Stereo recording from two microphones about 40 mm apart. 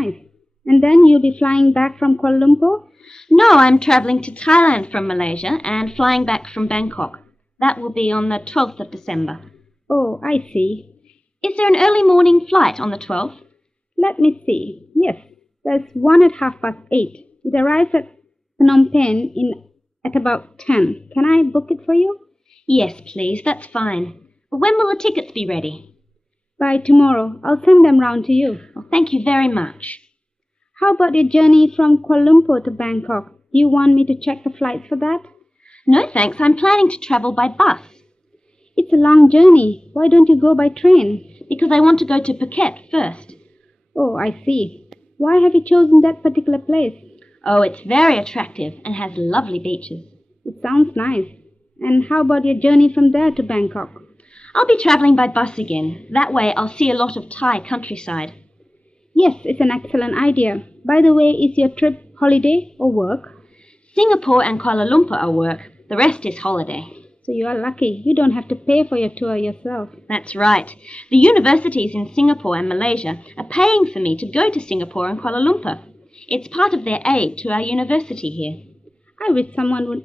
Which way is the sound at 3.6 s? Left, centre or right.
Left.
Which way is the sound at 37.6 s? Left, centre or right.
Centre.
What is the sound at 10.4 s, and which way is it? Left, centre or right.
A woman's voice, left.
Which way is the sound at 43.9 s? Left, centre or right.
Centre.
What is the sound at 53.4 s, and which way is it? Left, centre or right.
A woman's voice, left.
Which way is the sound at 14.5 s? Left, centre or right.
Left.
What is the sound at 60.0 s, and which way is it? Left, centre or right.
A woman's voice, left.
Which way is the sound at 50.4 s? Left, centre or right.
Centre.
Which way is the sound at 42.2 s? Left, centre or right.
Left.